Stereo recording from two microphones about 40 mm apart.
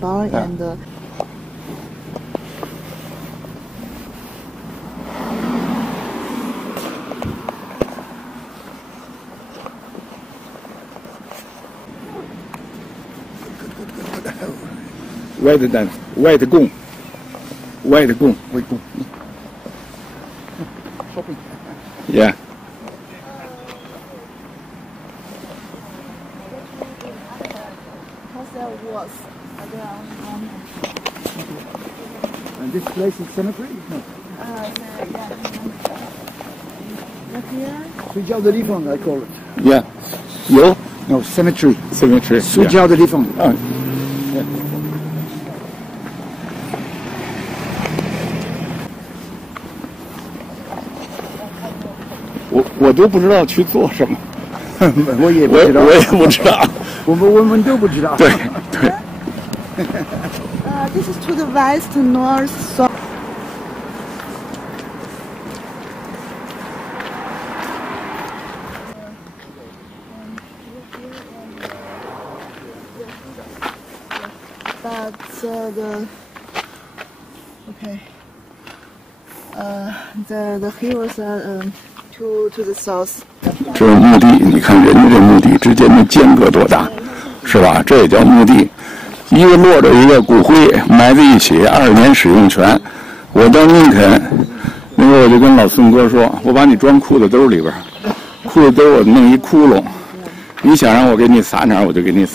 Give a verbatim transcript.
bar yeah. and uh, white done, white gong, white gong, white gong. Shopping. Yeah. And this place is cemetery, isn't it? Uh, yeah. Look here. Sujiao de Lifeng, I call it. Yeah. Yo? No, cemetery. Cemetery. Sujiao yeah. de Lifeng. Oh. Yeah. I, 我都不知道去做什么。我也不知道。我也不知道。我们我们都不知道。对对。Uh, this is to the west, north, south. But uh, the okay, uh, the the hills are um, to to the south. 这是墓地，你看人家这墓地之间的间隔多大，是吧？这也叫墓地。 一个落着一个骨灰埋在一起，二十年使用权。我到宁肯，那会儿我就跟老孙哥说：“我把你装裤子兜里边，裤子兜我弄一窟窿，你想让我给你撒哪儿，我就给你撒。”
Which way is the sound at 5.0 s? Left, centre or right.
Centre.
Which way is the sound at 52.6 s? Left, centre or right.
Right.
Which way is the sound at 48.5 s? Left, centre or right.
Right.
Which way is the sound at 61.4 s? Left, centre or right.
Centre.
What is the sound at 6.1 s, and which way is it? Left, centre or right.
Vehicle, centre.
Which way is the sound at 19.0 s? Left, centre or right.
Centre.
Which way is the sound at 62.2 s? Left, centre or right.
Centre.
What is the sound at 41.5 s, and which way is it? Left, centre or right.
Speech, left.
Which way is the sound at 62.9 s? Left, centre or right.
Centre.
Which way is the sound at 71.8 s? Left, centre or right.
Right.